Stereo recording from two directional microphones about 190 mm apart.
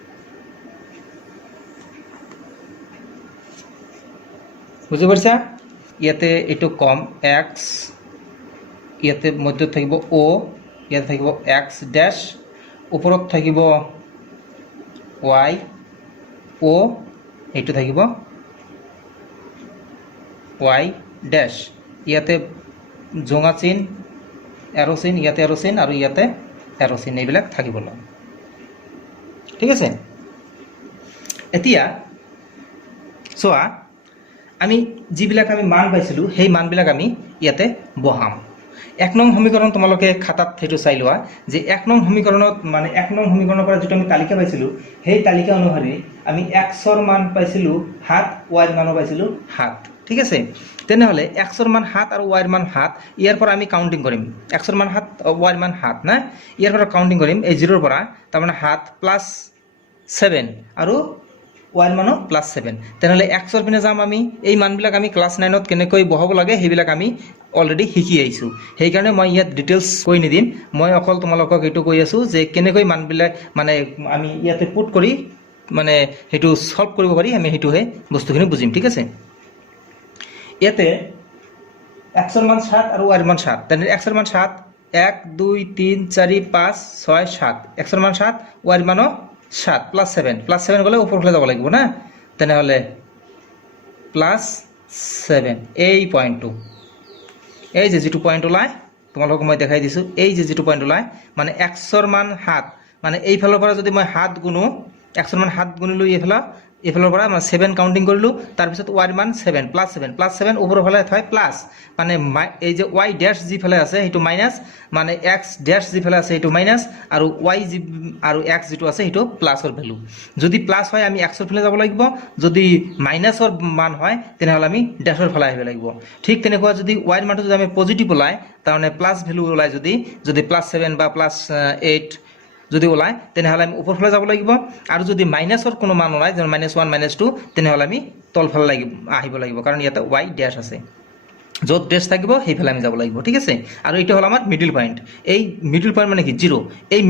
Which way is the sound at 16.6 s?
65° left (ahead or behind).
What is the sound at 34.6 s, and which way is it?
A man's voice, 65° left (ahead or behind).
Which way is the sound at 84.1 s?
65° left (ahead or behind).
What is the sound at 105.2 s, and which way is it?
Speech, 65° left (ahead or behind).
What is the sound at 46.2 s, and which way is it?
Speech, 55° left (ahead or behind).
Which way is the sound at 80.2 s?
65° left (ahead or behind).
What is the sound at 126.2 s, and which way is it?
A man's voice, 65° left (ahead or behind).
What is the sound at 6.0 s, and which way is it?
Speech, 65° left (ahead or behind).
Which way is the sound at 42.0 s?
55° left (ahead or behind).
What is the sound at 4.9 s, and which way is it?
Speech, 30° left (ahead or behind).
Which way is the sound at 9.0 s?
65° left (ahead or behind).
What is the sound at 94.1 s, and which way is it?
A man's voice, 65° left (ahead or behind).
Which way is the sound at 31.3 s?
65° left (ahead or behind).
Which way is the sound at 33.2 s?
45° left (ahead or behind).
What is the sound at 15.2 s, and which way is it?
Speech, 65° left (ahead or behind).